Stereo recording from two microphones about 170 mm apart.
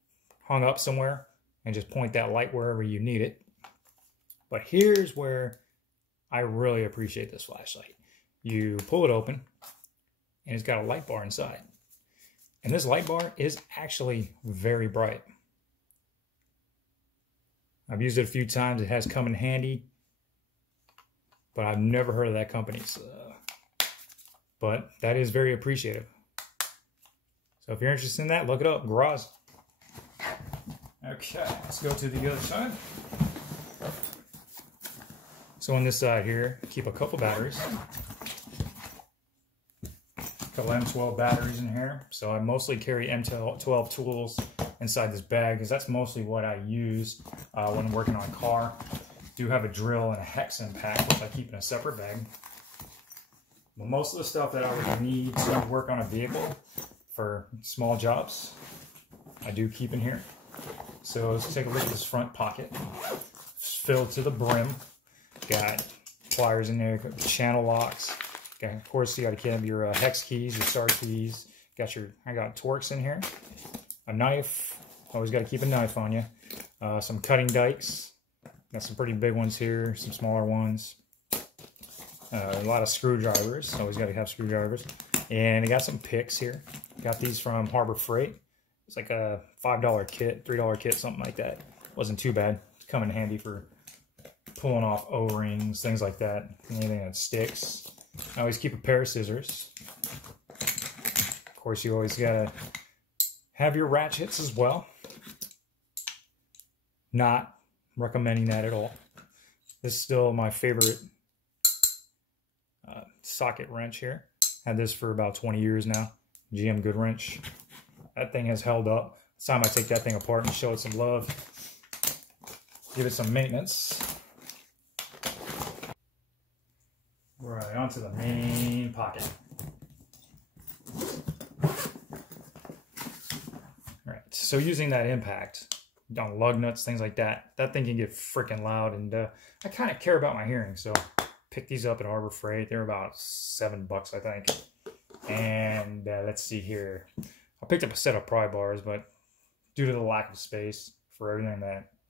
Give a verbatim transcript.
hung up somewhere and just point that light wherever you need it. But here's where I really appreciate this flashlight. You pull it open and it's got a light bar inside. And this light bar is actually very bright. I've used it a few times. It has come in handy, but I've never heard of that company. So, but that is very appreciative. So if you're interested in that, look it up, Graz. Okay, let's go to the other side. So on this side here, keep a couple batteries. A couple M twelve batteries in here. So I mostly carry M twelve tools inside this bag because that's mostly what I use uh, when I'm working on a car. Do have a drill and a hex impact, which I keep in a separate bag. But most of the stuff that I would need to work on a vehicle for small jobs, I do keep in here. So let's take a look at this front pocket. It's filled to the brim. Got pliers in there, got channel locks. Got, of course, you got to have your uh, hex keys, your star keys. Got your, I got Torx in here. A knife. Always got to keep a knife on you. Uh, some cutting dikes. Got some pretty big ones here, some smaller ones. Uh, a lot of screwdrivers. Always got to have screwdrivers. And I got some picks here. Got these from Harbor Freight. It's like a five dollar kit, three dollar kit, something like that. Wasn't too bad. Come in handy for pulling off O-rings, things like that. Anything that sticks. I always keep a pair of scissors. Of course, you always gotta have your ratchets as well. Not recommending that at all. This is still my favorite uh, socket wrench here. Had this for about twenty years now. G M Good Wrench. That thing has held up. It's time I take that thing apart and show it some love. Give it some maintenance. Right, onto the main pocket. Alright, so using that impact on lug nuts, things like that, that thing can get freaking loud, and uh, I kind of care about my hearing, so pick these up at Harbor Freight. They're about seven bucks, I think. And uh, let's see here. I picked up a set of pry bars, but due to the lack of space for everything that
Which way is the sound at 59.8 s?
45° left (ahead or behind).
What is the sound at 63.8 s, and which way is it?
Speech, 50° left (ahead or behind).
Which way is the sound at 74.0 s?
50° left (ahead or behind).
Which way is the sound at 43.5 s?
55° left (ahead or behind).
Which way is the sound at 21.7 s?
50° left (ahead or behind).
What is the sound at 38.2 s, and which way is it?
Dog, 10° left (ahead or behind).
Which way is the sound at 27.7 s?
50° left (ahead or behind).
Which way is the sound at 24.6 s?
50° left (ahead or behind).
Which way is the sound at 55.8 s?
50° left (ahead or behind).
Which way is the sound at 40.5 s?
50° left (ahead or behind).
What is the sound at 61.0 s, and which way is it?
Speech, 45° left (ahead or behind).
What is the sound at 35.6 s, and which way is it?
Speech, 55° left (ahead or behind).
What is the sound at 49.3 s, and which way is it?
Speech, 45° left (ahead or behind).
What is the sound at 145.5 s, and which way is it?
Speech, 60° left (ahead or behind).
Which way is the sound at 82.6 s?
50° left (ahead or behind).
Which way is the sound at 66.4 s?
50° left (ahead or behind).